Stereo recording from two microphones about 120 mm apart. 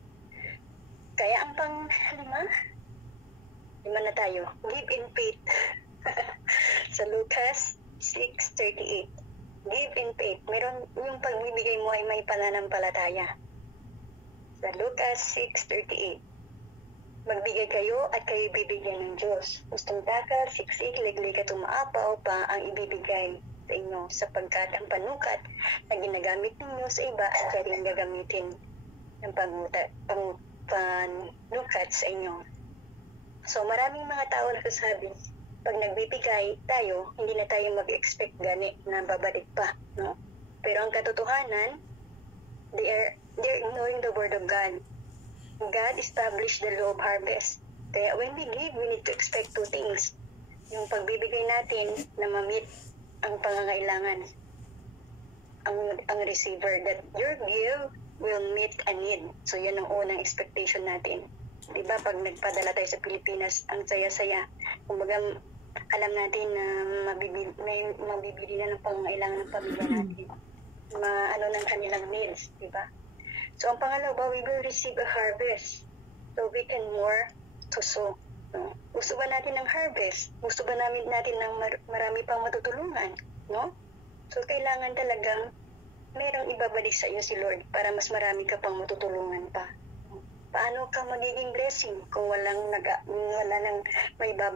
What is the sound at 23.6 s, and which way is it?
Speech, 30° right (ahead or behind).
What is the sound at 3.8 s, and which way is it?
A woman's voice, 35° right (ahead or behind).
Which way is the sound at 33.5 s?
35° right (ahead or behind).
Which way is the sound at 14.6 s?
35° right (ahead or behind).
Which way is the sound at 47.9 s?
35° right (ahead or behind).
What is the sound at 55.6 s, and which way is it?
Speech, 35° right (ahead or behind).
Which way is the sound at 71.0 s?
35° right (ahead or behind).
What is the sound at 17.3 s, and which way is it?
A woman's voice, 35° right (ahead or behind).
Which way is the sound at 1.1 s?
35° right (ahead or behind).